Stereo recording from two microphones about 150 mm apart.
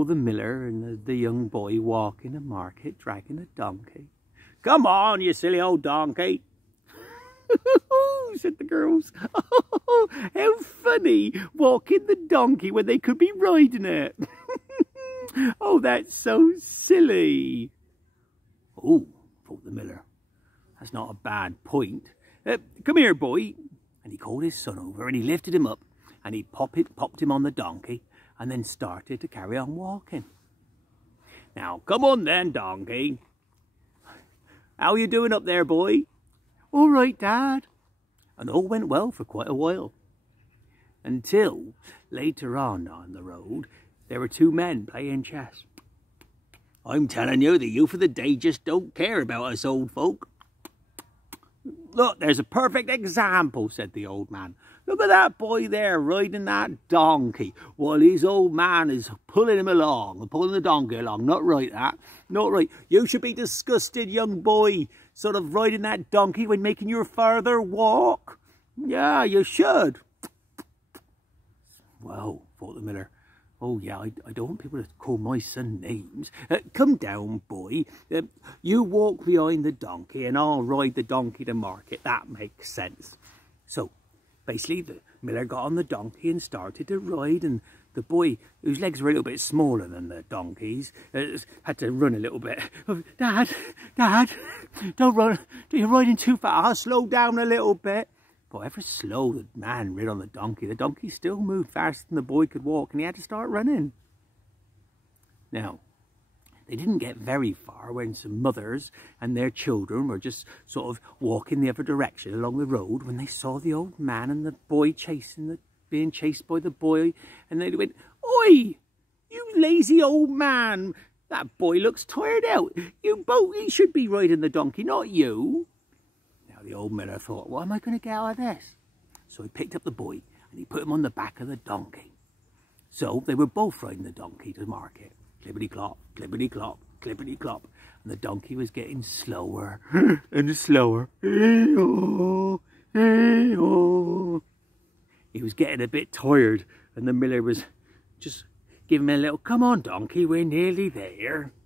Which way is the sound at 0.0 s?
10° right (ahead or behind).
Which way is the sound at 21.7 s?
10° right (ahead or behind).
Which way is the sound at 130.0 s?
10° right (ahead or behind).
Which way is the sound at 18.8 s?
10° right (ahead or behind).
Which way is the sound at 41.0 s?
10° right (ahead or behind).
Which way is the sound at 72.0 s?
10° right (ahead or behind).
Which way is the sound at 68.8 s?
10° right (ahead or behind).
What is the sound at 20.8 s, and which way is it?
Speech, 15° right (ahead or behind).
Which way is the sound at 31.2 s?
15° right (ahead or behind).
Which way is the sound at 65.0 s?
20° right (ahead or behind).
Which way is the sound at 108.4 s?
15° right (ahead or behind).